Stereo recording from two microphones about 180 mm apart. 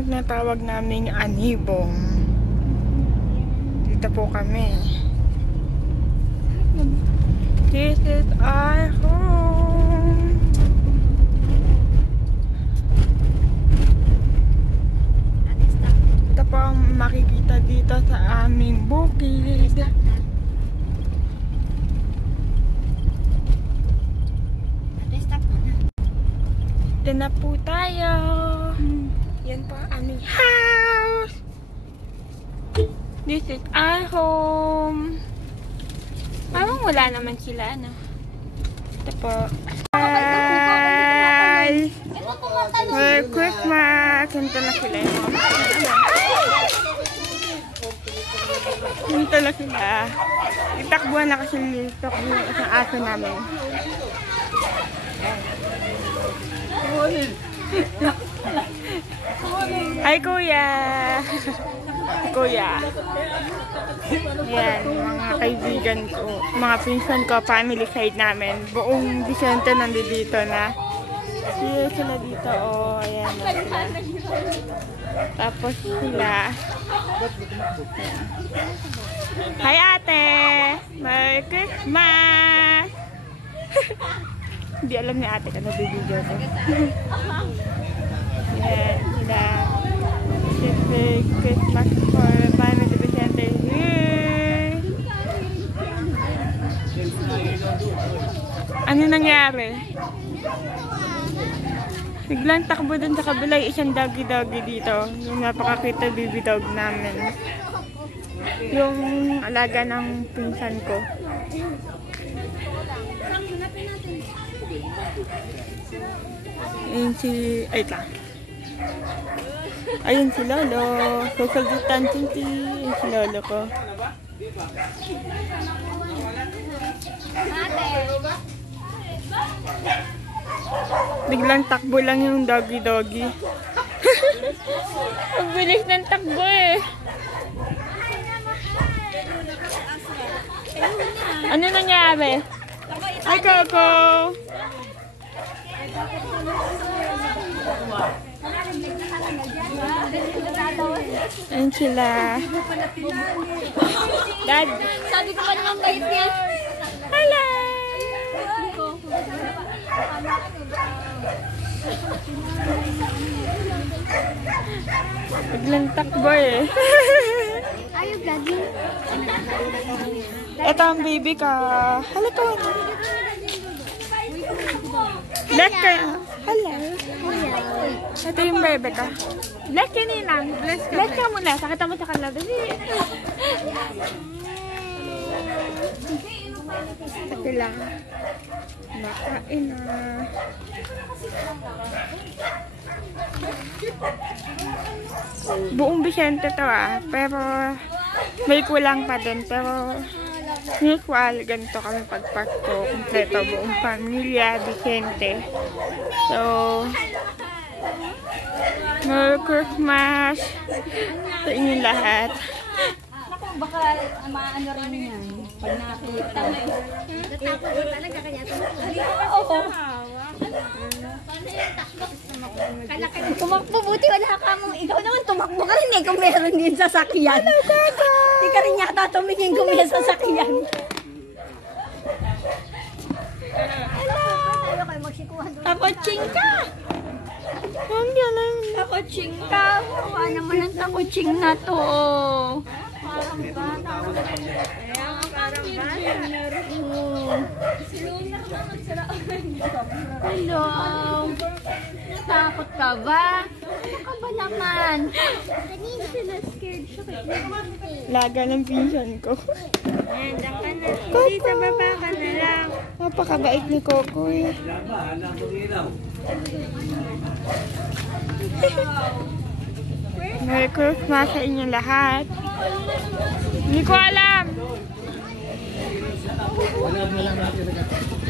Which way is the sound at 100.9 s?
40° right (ahead or behind).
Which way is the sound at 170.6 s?
35° right (ahead or behind).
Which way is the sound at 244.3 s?
40° right (ahead or behind).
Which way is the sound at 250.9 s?
25° left (ahead or behind).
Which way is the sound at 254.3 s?
15° right (ahead or behind).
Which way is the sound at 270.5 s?
5° left (ahead or behind).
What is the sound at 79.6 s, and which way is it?
Speech, 20° left (ahead or behind).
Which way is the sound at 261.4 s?
60° right (ahead or behind).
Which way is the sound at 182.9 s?
15° left (ahead or behind).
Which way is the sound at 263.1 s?
40° left (ahead or behind).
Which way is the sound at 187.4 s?
50° left (ahead or behind).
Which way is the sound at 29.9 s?
10° left (ahead or behind).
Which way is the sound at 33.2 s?
5° left (ahead or behind).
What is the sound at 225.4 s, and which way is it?
A woman's voice, 25° right (ahead or behind).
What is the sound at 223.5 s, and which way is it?
A woman's voice, 40° right (ahead or behind).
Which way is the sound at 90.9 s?
20° left (ahead or behind).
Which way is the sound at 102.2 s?
Centre (ahead or behind).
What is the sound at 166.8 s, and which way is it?
Speech, 10° right (ahead or behind).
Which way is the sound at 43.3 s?
15° right (ahead or behind).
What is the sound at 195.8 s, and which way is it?
A woman's voice, 5° right (ahead or behind).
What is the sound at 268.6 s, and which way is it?
Speech, 45° left (ahead or behind).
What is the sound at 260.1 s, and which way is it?
Speech, 45° right (ahead or behind).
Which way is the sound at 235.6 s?
35° right (ahead or behind).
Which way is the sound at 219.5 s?
60° right (ahead or behind).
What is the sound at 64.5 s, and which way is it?
A woman's voice, centre (ahead or behind).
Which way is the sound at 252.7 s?
5° left (ahead or behind).